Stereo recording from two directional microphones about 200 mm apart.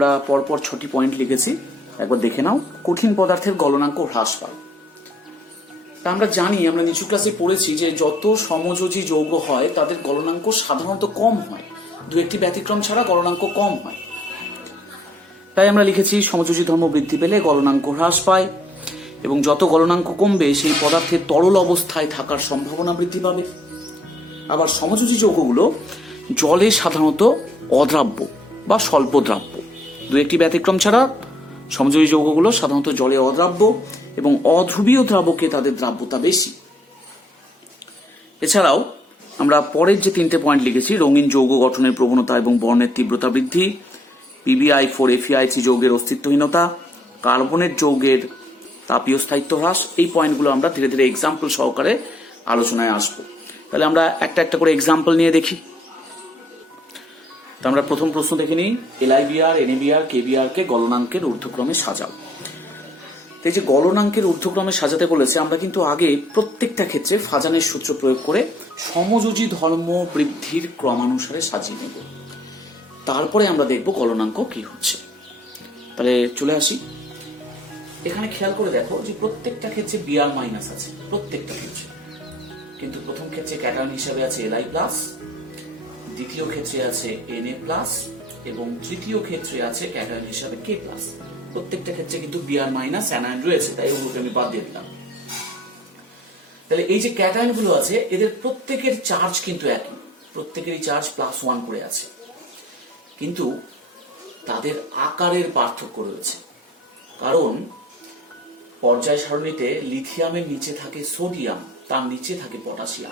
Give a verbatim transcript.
আমরা পরপর ছটি পয়েন্ট লিখেছি, একবার দেখে নাও। কঠিন পদার্থের গলনাঙ্ক হ্রাস পায়। তা আমরা জানি, আমরা নিচু ক্লাসে পড়েছি যে যত সমযোজী যৌগ হয় তাদের গলনাঙ্ক সাধারণত কম হয়, দু একটি ব্যতিক্রম ছাড়া গলনাঙ্ক কম হয়। তাই আমরা লিখেছি সমযোজী ধর্ম বৃদ্ধি পেলে গলনাঙ্ক হ্রাস পায়, এবং যত গলনাঙ্ক কমবে সেই পদার্থের তরল অবস্থায় থাকার সম্ভাবনা বৃদ্ধি পাবে। আবার সমযোজী যৌগগুলো জলে সাধারণত অদ্রাব্য বা স্বল্প দ্রাব্য, দু একটি ব্যতিক্রম ছাড়া সমযোজী যৌগগুলো সাধারণত জলে অদ্রাব্য এবং অধ্রুবীয় দ্রাবকে তাদের দ্রাব্যতা বেশি। এছাড়াও আমরা পরের যে তিনটে পয়েন্ট লিখেছি, রঙিন যৌগ গঠনের প্রবণতা এবং বর্ণের তীব্রতা বৃদ্ধি, পিবিআই ফোর এফইআই থ্রি যৌগের অস্তিত্বহীনতা, কার্বনেট যৌগের তাপীয় স্থায়িত্ব হ্রাস, এই পয়েন্টগুলো আমরা ধীরে ধীরে এক্সাম্পল সহকারে আলোচনায় আসব। তাহলে আমরা একটা একটা করে এক্সাম্পল নিয়ে দেখি। তো আমরা প্রথম প্রশ্ন দেখে নিই, এলআইবিআর, এনএবিআর, কেবিআর কে গলনাঙ্কের ঊর্ধ্বক্রমে সাজাও। তো এই যে গলনাঙ্কের ঊর্ধ্বক্রমে সাজাতে বলেছে, আমরা কিন্তু আগে প্রত্যেকটা ক্ষেত্রে ফাজানের সূত্র প্রয়োগ করে সমযোজী ধর্ম বৃদ্ধির ক্রমানুসারে সাজিয়ে নেব, তারপরে আমরা দেখব গলনাঙ্ক কি হচ্ছে। তাহলে চলে আসি। এখানে খেয়াল করে দেখো যে প্রত্যেকটা ক্ষেত্রে বিআর মাইনাস আছে, প্রত্যেকটা ক্ষেত্রে। কিন্তু প্রথম ক্ষেত্রে ক্যাটায়ন হিসাবে আছে এলআই প্লাস, দ্বিতীয় ক্ষেত্রে আছে এনএ প্লাস, এবং তৃতীয় ক্ষেত্রে আছে ক্যাটায়ন হিসাবে কে প্লাস। প্রত্যেকটা ক্ষেত্রে কিন্তু বিআর মাইনাস অ্যানায়ন রয়েছে, তাই ওগুলোকে আমি বাদ দিয়ে দিলাম। তাহলে এই যে ক্যাটায়ন গুলো আছে, এদের প্রত্যেকের চার্জ কিন্তু একই, প্রত্যেকেরই চার্জ প্লাস ওয়ান করে আছে, কিন্তু তাদের আকারের পার্থক্য রয়েছে। কারণ পর্যায় সারণীতে লিথিয়ামের নিচে থাকে সোডিয়াম, তার নিচে থাকে পটাশিয়াম।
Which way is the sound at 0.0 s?
5° right (ahead or behind).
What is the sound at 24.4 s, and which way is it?
Speech, 25° left (ahead or behind).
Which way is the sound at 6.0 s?
5° left (ahead or behind).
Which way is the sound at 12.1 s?
30° left (ahead or behind).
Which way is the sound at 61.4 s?
10° left (ahead or behind).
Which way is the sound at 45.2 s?
15° left (ahead or behind).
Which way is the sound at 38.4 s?
Centre (ahead or behind).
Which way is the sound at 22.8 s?
20° left (ahead or behind).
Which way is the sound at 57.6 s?
Centre (ahead or behind).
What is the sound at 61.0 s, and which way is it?
Speech, 10° right (ahead or behind).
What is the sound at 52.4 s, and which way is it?
Speech, 10° left (ahead or behind).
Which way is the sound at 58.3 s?
15° right (ahead or behind).